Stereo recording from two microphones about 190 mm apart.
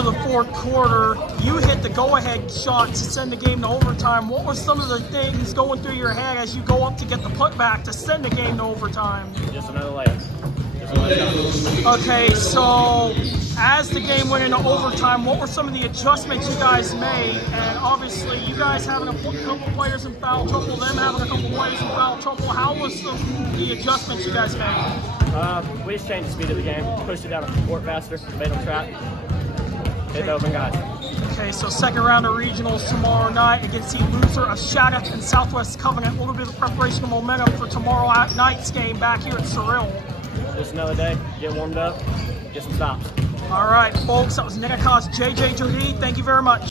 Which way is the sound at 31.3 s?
20° left (ahead or behind).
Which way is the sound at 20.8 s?
20° left (ahead or behind).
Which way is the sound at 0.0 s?
20° left (ahead or behind).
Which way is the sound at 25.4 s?
10° left (ahead or behind).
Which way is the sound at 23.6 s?
20° left (ahead or behind).